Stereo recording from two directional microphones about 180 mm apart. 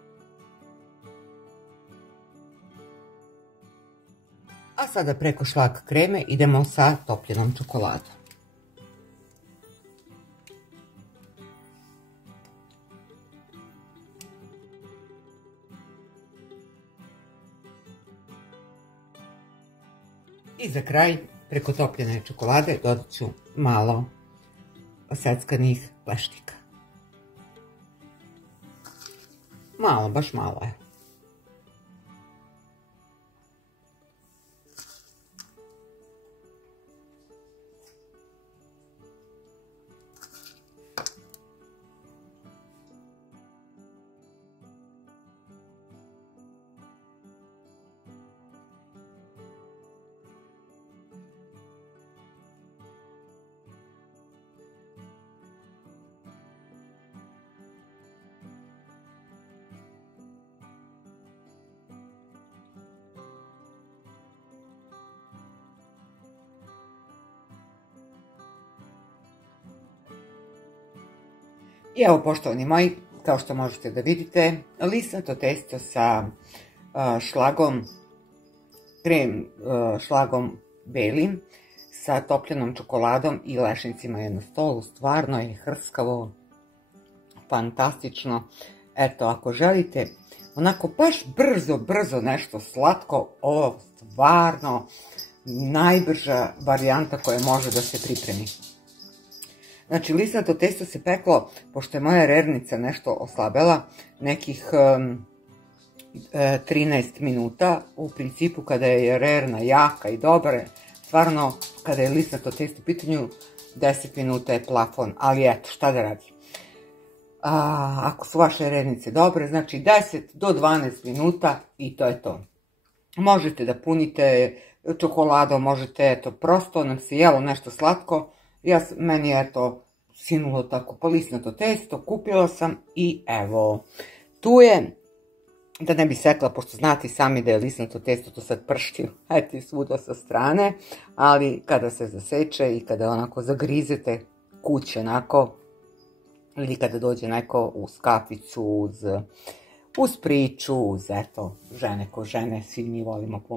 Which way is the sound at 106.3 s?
10° right (ahead or behind).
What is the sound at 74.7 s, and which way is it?
Speech, centre (ahead or behind).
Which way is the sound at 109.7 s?
10° left (ahead or behind).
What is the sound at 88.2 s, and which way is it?
Speech, 10° left (ahead or behind).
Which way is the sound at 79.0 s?
Centre (ahead or behind).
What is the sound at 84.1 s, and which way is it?
Speech, 10° left (ahead or behind).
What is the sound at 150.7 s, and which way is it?
Speech, 10° left (ahead or behind).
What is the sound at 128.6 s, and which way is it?
Speech, 15° right (ahead or behind).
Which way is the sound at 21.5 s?
45° left (ahead or behind).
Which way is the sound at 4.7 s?
25° left (ahead or behind).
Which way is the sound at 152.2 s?
Centre (ahead or behind).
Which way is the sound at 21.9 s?
40° left (ahead or behind).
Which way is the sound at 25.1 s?
35° left (ahead or behind).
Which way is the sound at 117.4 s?
10° right (ahead or behind).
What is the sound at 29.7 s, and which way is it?
Speech, 35° left (ahead or behind).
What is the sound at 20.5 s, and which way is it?
Speech, 30° left (ahead or behind).